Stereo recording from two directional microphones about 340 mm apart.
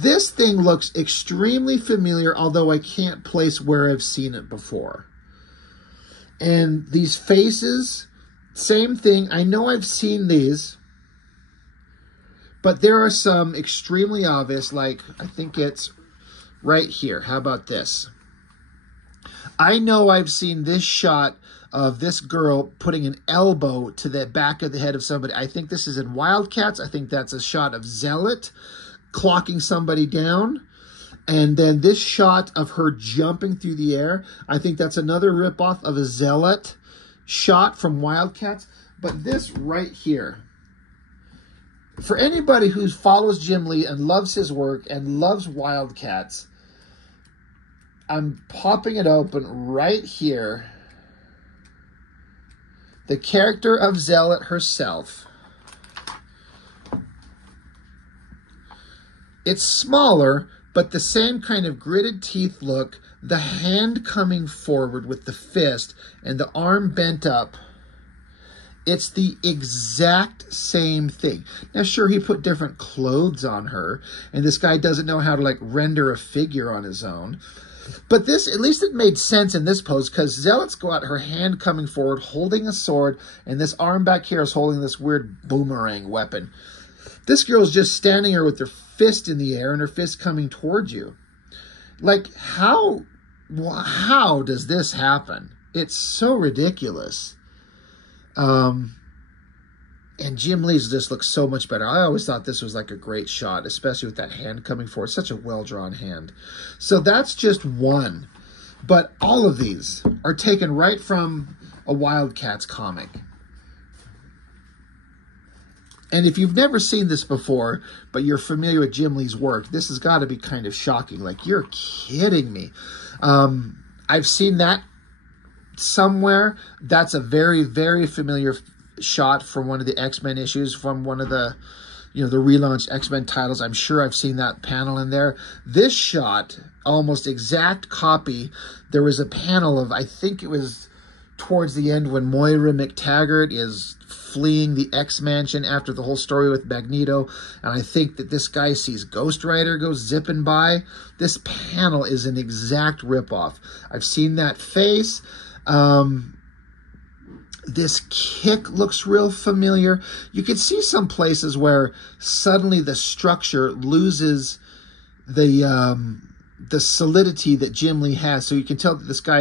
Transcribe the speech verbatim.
This thing looks extremely familiar, although I can't place where I've seen it before. And these faces, same thing. I know I've seen these, but there are some extremely obvious, like I think it's right here. How about this? I know I've seen this shot of this girl putting an elbow to the back of the head of somebody. I think this is in Wildcats. I think that's a shot of Zealot clocking somebody down. And then this shot of her jumping through the air, I think that's another ripoff of a Zealot shot from Wildcats. But this right here, for anybody who follows Jim Lee and loves his work and loves Wildcats, I'm popping it open right here. The character of Zealot herself. It's smaller, but the same kind of gritted teeth look, the hand coming forward with the fist and the arm bent up. It's the exact same thing. Now, sure, he put different clothes on her, and this guy doesn't know how to, like, render a figure on his own. But this, at least it made sense in this pose, because Zealot's got her hand coming forward, holding a sword, and this arm back here is holding this weird boomerang weapon. This girl's just standing here with her fist in the air and her fist coming towards you. Like, how, how does this happen? It's so ridiculous. Um, and Jim Lee's just looks so much better. I always thought this was like a great shot, especially with that hand coming forward. Such a well-drawn hand. So that's just one. But all of these are taken right from a Wildcats comic. And if you've never seen this before, but you're familiar with Jim Lee's work, this has got to be kind of shocking. Like, you're kidding me. Um, I've seen that somewhere. That's a very, very familiar shot from one of the X-Men issues, from one of the, you know, the relaunched X-Men titles. I'm sure I've seen that panel in there. This shot, almost exact copy. There was a panel of, I think it was towards the end when Moira McTaggart is fleeing the X-Mansion after the whole story with Magneto, and I think that this guy sees Ghost Rider go zipping by. This panel is an exact ripoff. I've seen that face. Um, this kick looks real familiar. You can see some places where suddenly the structure loses the um, the solidity that Jim Lee has, so you can tell that this guy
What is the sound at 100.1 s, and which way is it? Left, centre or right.
Speech, left.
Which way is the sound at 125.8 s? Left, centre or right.
Centre.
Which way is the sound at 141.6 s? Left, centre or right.
Centre.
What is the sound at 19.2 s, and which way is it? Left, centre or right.
Speech, centre.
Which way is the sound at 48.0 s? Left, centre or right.
Left.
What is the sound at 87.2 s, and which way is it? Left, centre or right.
Speech, left.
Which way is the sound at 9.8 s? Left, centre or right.
Left.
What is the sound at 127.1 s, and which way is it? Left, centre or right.
Speech, centre.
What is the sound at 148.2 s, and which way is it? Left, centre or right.
Speech, centre.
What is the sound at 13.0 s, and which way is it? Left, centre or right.
Speech, left.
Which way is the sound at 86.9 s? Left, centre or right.
Left.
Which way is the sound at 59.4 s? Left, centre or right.
Centre.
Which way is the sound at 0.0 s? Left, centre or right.
Left.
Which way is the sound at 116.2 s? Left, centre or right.
Left.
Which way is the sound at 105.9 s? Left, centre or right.
Left.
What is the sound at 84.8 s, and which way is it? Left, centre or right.
Speech, centre.